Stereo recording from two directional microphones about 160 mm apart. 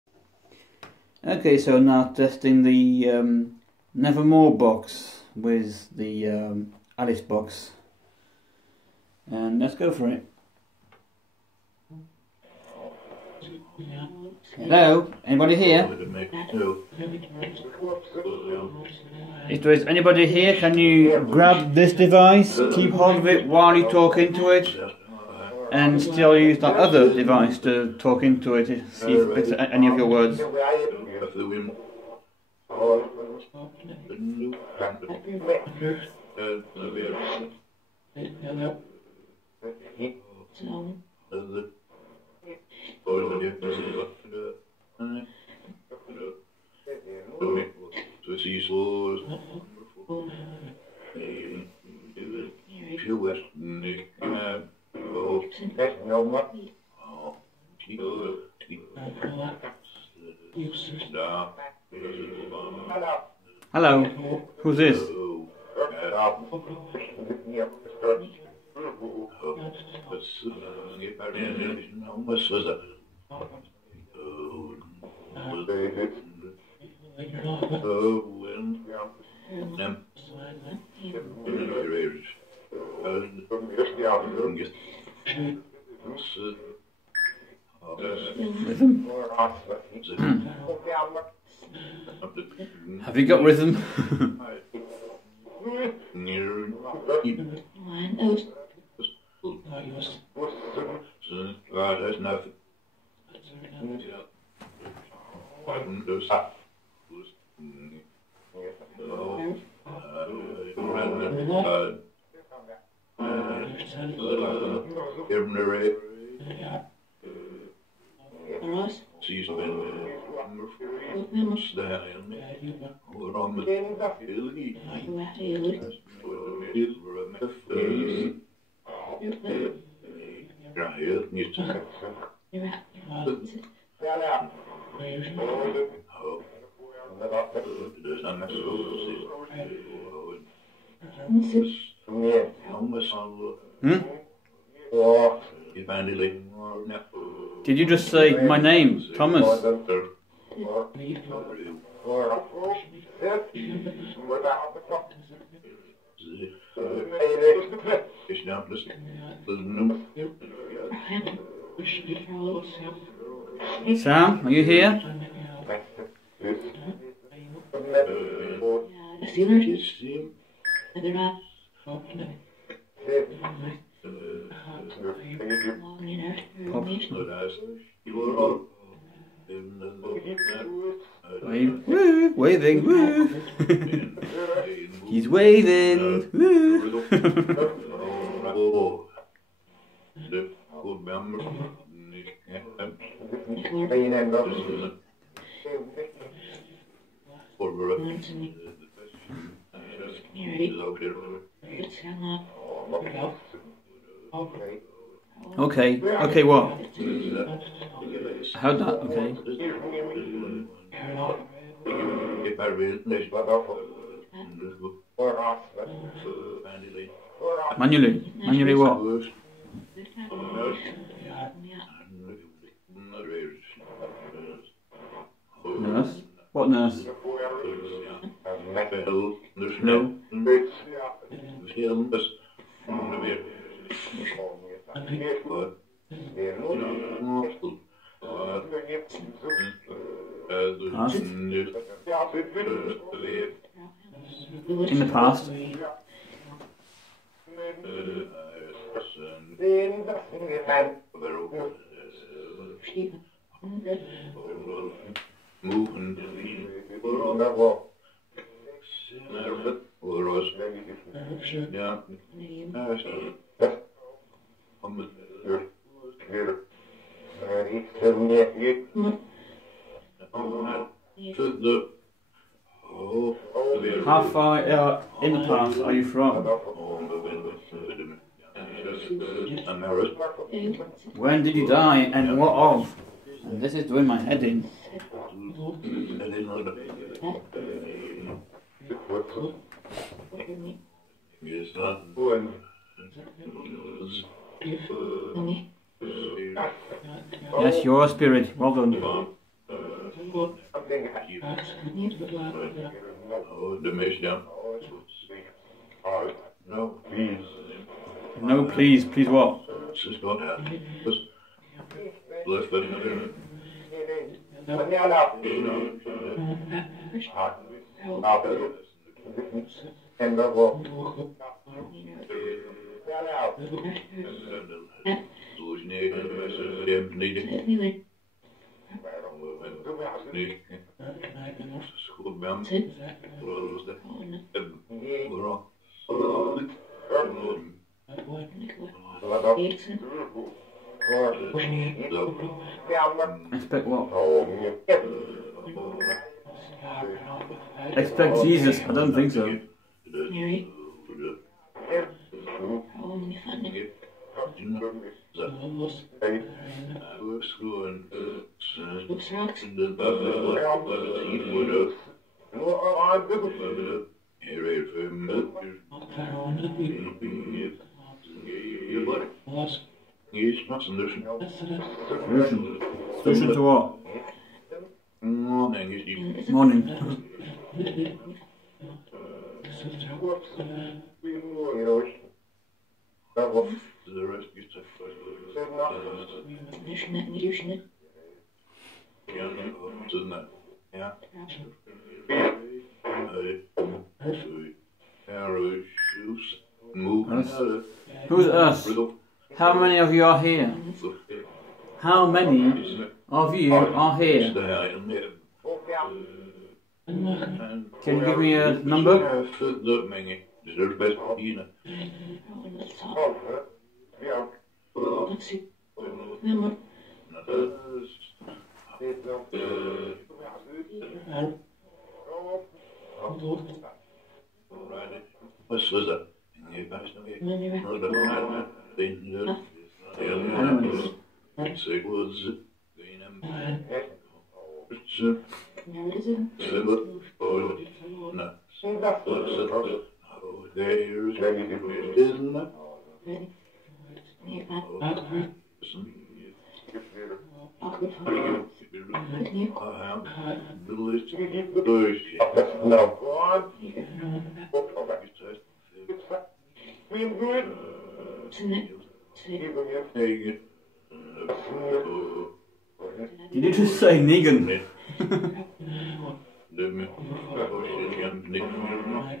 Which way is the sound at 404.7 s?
30° left (ahead or behind).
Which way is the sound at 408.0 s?
20° left (ahead or behind).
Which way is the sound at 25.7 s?
Centre (ahead or behind).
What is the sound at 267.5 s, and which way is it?
Speech, 30° left (ahead or behind).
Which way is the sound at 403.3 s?
20° left (ahead or behind).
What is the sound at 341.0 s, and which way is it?
Speech, 30° left (ahead or behind).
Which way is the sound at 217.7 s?
Centre (ahead or behind).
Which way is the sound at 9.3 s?
35° right (ahead or behind).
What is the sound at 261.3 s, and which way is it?
Speech, 30° left (ahead or behind).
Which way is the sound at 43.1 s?
30° left (ahead or behind).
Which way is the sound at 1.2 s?
20° right (ahead or behind).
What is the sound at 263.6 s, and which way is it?
Speech, 30° left (ahead or behind).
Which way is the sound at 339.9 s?
30° left (ahead or behind).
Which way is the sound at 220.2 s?
30° left (ahead or behind).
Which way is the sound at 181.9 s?
Centre (ahead or behind).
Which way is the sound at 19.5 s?
5° right (ahead or behind).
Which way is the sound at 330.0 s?
30° left (ahead or behind).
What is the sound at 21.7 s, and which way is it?
Speech, 45° right (ahead or behind).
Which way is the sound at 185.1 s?
Centre (ahead or behind).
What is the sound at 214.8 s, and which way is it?
Speech, 30° left (ahead or behind).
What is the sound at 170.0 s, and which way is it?
Cash register, 25° left (ahead or behind).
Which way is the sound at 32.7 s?
30° left (ahead or behind).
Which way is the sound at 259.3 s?
30° left (ahead or behind).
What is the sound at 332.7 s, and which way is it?
Speech, 30° left (ahead or behind).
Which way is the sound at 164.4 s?
5° right (ahead or behind).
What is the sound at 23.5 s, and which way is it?
A man's voice, 5° right (ahead or behind).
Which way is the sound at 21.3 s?
25° right (ahead or behind).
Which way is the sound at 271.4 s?
30° left (ahead or behind).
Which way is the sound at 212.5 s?
30° left (ahead or behind).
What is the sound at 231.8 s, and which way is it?
A man's voice, 30° left (ahead or behind).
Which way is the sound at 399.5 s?
20° left (ahead or behind).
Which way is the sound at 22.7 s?
25° right (ahead or behind).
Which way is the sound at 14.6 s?
25° right (ahead or behind).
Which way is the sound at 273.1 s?
30° left (ahead or behind).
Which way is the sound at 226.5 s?
20° left (ahead or behind).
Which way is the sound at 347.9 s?
20° left (ahead or behind).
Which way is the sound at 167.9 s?
30° left (ahead or behind).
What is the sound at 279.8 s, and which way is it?
Speech, 30° left (ahead or behind).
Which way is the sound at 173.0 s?
30° left (ahead or behind).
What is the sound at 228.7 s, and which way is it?
A man's voice, 30° left (ahead or behind).